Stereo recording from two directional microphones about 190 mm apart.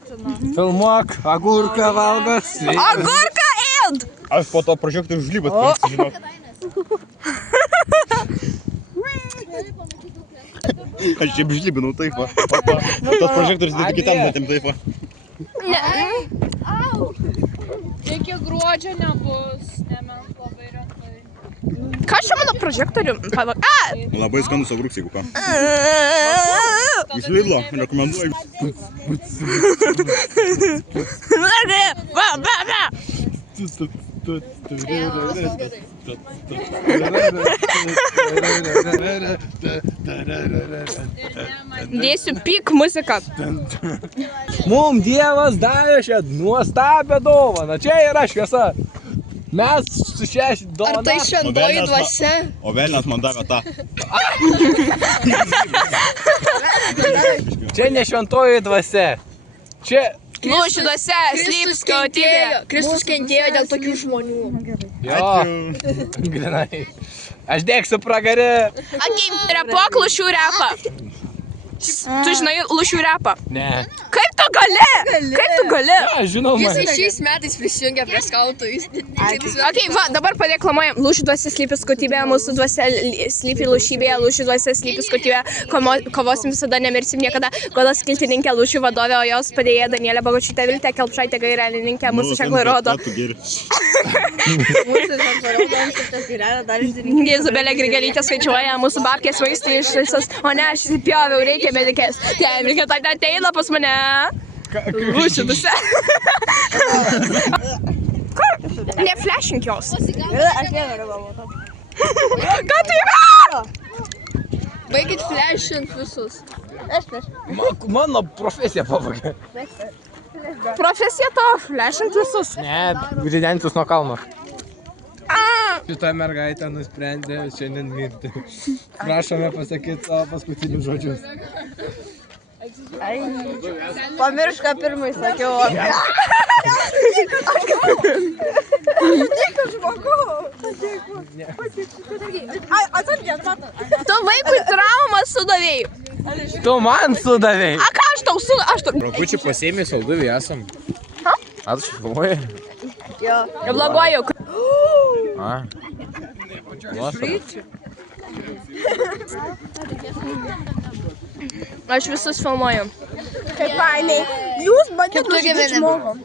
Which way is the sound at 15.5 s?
10° left (ahead or behind).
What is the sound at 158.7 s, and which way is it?
Chatter, 40° left (ahead or behind).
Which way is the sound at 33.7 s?
25° left (ahead or behind).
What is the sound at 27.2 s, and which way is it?
Speech, 60° left (ahead or behind).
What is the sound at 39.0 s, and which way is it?
Speech, 50° left (ahead or behind).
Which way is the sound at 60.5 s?
5° right (ahead or behind).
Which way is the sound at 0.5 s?
25° left (ahead or behind).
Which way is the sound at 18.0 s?
30° left (ahead or behind).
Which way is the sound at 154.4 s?
50° left (ahead or behind).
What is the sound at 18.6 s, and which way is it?
Speech, 55° left (ahead or behind).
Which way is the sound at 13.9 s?
45° left (ahead or behind).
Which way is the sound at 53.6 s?
60° left (ahead or behind).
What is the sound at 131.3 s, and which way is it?
Speech, 65° right (ahead or behind).